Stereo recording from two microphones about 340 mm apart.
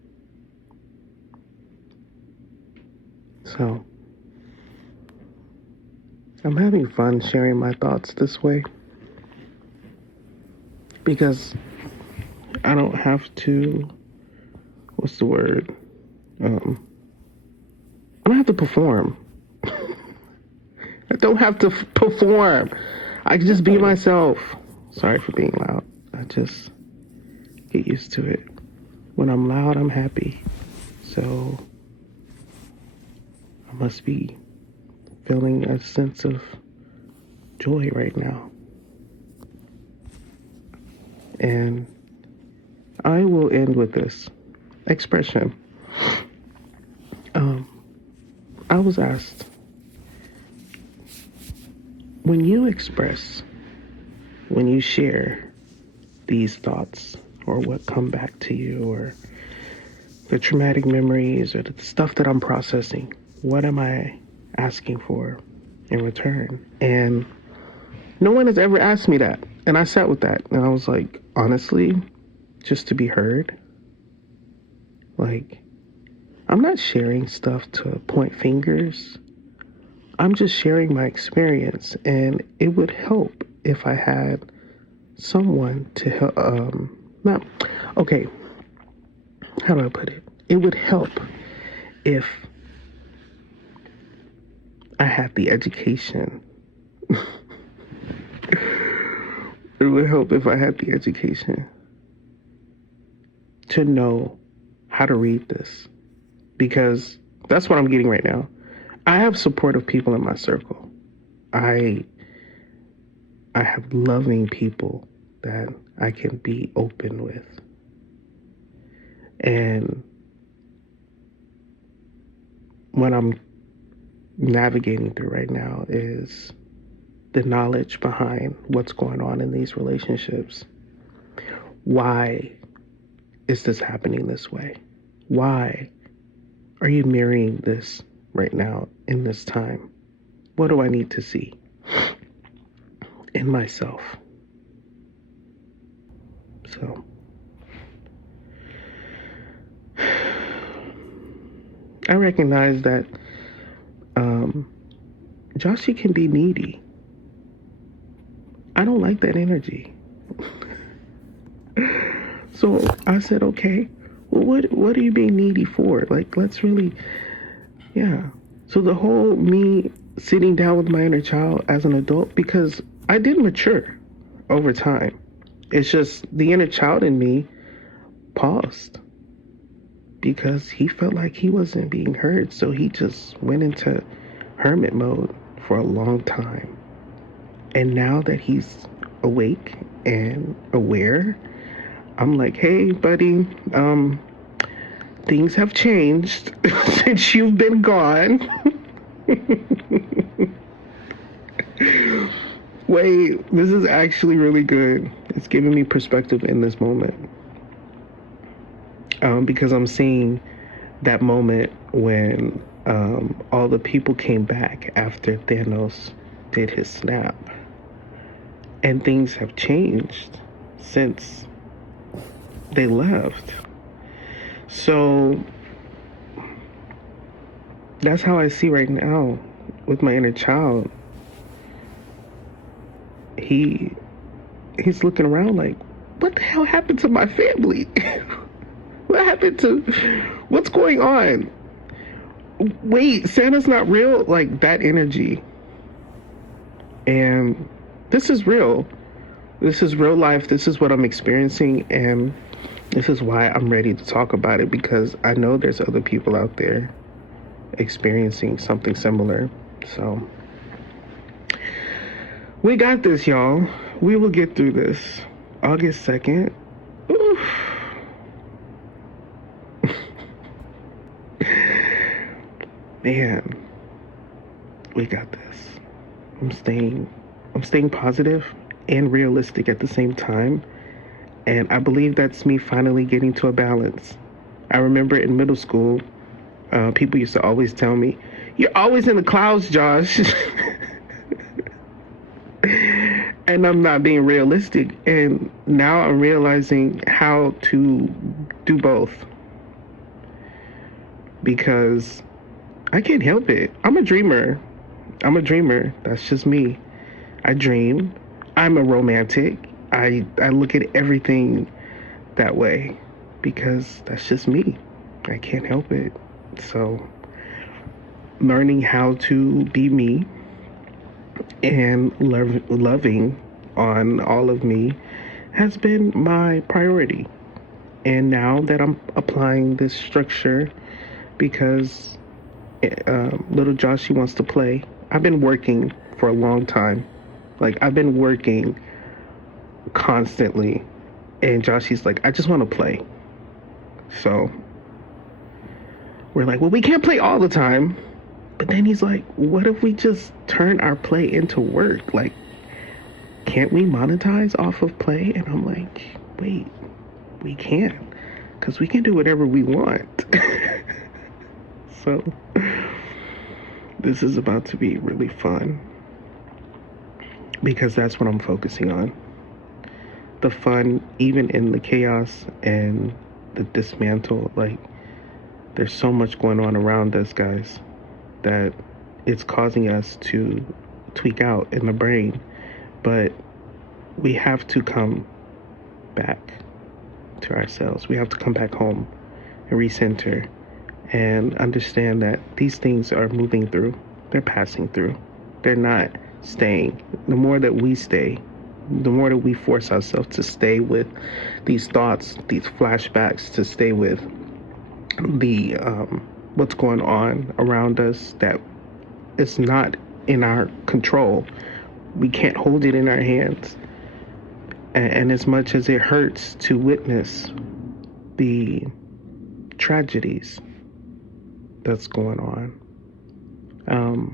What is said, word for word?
So, I'm having fun sharing my thoughts this way because I don't have to, what's the word? Um, I don't have to perform. I don't have to f- perform. I can just be myself. Sorry for being loud. I just get used to it. When I'm loud, I'm happy. So I must be feeling a sense of joy right now. And I will end with this expression. Um, I was asked, when you express, when you share these thoughts or what come back to you or the traumatic memories or the stuff that I'm processing, what am I asking for in return? And no one has ever asked me that. And I sat with that and I was like, honestly, just to be heard. Like, I'm not sharing stuff to point fingers. I'm just sharing my experience, and it would help if I had someone to help, um, not, okay, how do I put it? It would help if I had the education. It would help if I had the education to know how to read this, because that's what I'm getting right now. I have supportive people in my circle. I I have loving people that I can be open with. And what I'm navigating through right now is the knowledge behind what's going on in these relationships. Why is this happening this way? Why are you mirroring this right now in this time? What do I need to see in myself? So I recognize that um, Joshy can be needy. I don't like that energy. So I said, okay, well, what what are you being needy for? Like, let's really, yeah. So the whole me sitting down with my inner child as an adult, because I did mature over time. It's just the inner child in me paused because he felt like he wasn't being heard. So he just went into hermit mode for a long time. And now that he's awake and aware, I'm like, hey, buddy, um, things have changed since you've been gone. Wait, this is actually really good. It's giving me perspective in this moment. Um, because I'm seeing that moment when um, all the people came back after Thanos did his snap. And things have changed since they left. So That's how I see right now with my inner child. He, he's looking around like, what the hell happened to my family? What happened to, what's going on? Wait, Santa's not real? Like that energy. And this is real. This is real life. This is what I'm experiencing. And this is why I'm ready to talk about it, because I know there's other people out there experiencing something similar. So we got this, y'all. We will get through this. August second. Oof. Man, we got this. I'm staying, I'm staying positive and realistic at the same time. And I believe that's me finally getting to a balance. I remember in middle school, uh, people used to always tell me, you're always in the clouds, Josh. And I'm not being realistic. And now I'm realizing how to do both. Because I can't help it. I'm a dreamer. I'm a dreamer. That's just me. I dream. I'm a romantic. I, I look at everything that way because that's just me. I can't help it. So learning how to be me and love, loving on all of me has been my priority. And now that I'm applying this structure because uh, little Joshy wants to play, I've been working for a long time. Like I've been working constantly, and Joshy's like, I just want to play. So we're like, well, we can't play all the time. But then he's like, what if we just turn our play into work? Like, can't we monetize off of play? And I'm like, wait, we can, because we can do whatever we want. So this is about to be really fun, because that's what I'm focusing on. The fun, even in the chaos and the dismantle. Like, there's so much going on around us, guys, that it's causing us to tweak out in the brain. But we have to come back to ourselves. We have to come back home and recenter and understand that these things are moving through. They're passing through. They're not staying. The more that we stay, the more that we force ourselves to stay with these thoughts, these flashbacks, to stay with the um, what's going on around us that it's not in our control. We can't hold it in our hands. And, and as much as it hurts to witness the tragedies that's going on, um,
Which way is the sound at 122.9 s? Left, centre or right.
Centre.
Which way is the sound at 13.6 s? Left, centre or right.
Centre.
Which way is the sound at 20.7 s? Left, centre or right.
Centre.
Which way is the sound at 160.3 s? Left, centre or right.
Centre.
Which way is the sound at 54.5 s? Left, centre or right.
Centre.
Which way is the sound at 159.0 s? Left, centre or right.
Centre.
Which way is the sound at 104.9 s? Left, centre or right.
Centre.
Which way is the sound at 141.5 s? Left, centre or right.
Centre.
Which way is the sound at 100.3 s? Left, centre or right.
Centre.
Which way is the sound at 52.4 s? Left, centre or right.
Centre.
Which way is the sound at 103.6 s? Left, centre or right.
Centre.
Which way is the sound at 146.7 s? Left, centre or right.
Centre.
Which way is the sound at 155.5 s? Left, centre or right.
Centre.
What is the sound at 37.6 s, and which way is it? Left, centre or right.
Speech, centre.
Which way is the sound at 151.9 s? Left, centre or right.
Centre.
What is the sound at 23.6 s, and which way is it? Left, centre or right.
Speech, centre.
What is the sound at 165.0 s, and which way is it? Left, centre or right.
Speech, centre.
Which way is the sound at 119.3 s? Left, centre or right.
Centre.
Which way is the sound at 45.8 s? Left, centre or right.
Centre.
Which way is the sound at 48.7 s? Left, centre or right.
Centre.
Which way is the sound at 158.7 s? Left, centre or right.
Centre.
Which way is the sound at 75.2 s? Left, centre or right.
Centre.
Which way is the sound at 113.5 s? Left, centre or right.
Centre.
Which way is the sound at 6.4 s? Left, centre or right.
Centre.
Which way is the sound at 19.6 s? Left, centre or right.
Centre.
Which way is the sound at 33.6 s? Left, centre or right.
Centre.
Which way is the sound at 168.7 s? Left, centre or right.
Centre.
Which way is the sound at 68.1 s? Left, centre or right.
Centre.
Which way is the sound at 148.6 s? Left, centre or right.
Centre.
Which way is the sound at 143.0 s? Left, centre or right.
Centre.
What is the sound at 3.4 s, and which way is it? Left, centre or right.
Speech, centre.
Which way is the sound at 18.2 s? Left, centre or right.
Centre.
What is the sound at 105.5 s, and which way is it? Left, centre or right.
Speech, centre.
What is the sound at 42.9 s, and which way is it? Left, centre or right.
Speech, centre.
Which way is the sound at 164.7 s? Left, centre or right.
Centre.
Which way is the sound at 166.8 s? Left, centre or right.
Centre.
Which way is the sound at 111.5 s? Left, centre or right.
Centre.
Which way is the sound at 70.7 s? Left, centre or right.
Centre.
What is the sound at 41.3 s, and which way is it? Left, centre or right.
Speech, centre.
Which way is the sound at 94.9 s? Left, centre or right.
Centre.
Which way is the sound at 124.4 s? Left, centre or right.
Centre.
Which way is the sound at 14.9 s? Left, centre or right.
Centre.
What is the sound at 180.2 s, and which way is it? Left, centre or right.
Speech, centre.